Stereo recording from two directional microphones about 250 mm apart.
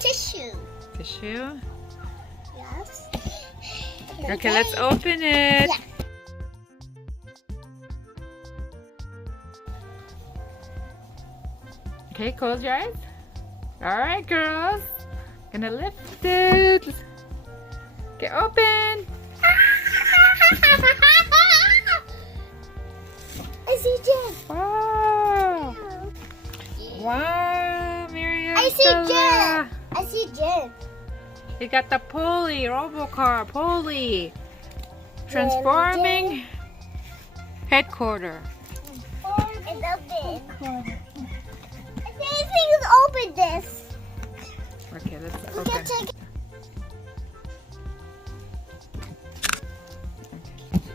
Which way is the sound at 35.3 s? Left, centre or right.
Centre.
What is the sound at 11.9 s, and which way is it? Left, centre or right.
Speech, centre.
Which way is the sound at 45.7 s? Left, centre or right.
Centre.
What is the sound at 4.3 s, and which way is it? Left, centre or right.
Speech, centre.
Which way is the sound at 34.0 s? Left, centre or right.
Centre.